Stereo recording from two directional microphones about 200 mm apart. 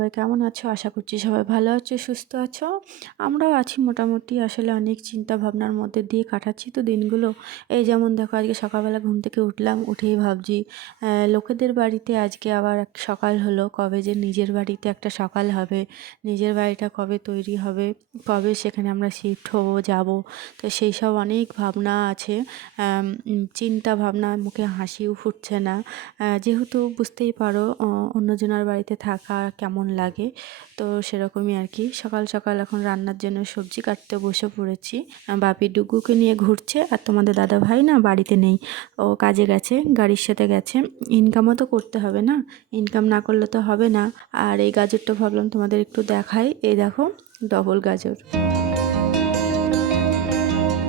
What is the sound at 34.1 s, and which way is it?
Speech, 55° right (ahead or behind).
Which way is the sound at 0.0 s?
55° right (ahead or behind).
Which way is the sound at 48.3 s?
Centre (ahead or behind).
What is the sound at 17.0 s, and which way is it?
Speech, 50° right (ahead or behind).